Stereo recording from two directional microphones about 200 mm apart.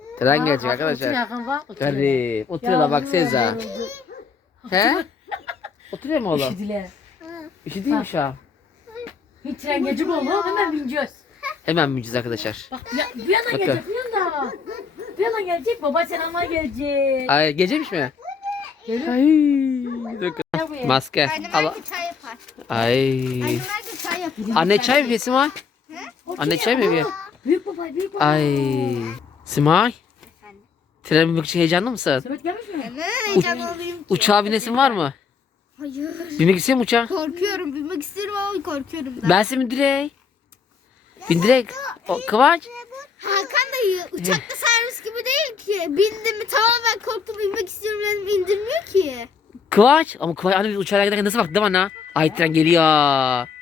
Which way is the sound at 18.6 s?
20° right (ahead or behind).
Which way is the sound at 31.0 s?
5° right (ahead or behind).